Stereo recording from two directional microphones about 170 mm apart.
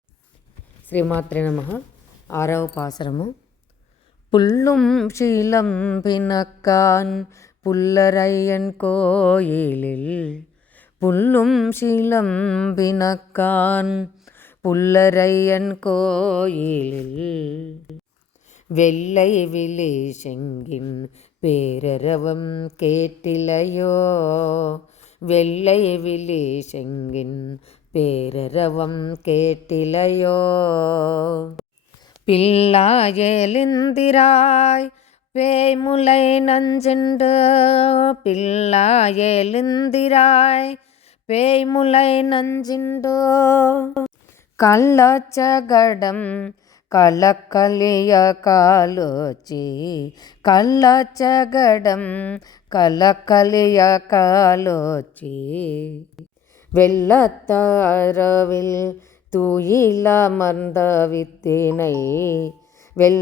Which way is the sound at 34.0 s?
40° left (ahead or behind).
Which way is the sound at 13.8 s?
5° right (ahead or behind).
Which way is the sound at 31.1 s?
10° left (ahead or behind).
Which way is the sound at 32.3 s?
35° left (ahead or behind).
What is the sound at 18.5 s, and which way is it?
Speech, 45° left (ahead or behind).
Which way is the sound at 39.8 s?
40° left (ahead or behind).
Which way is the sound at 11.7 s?
15° left (ahead or behind).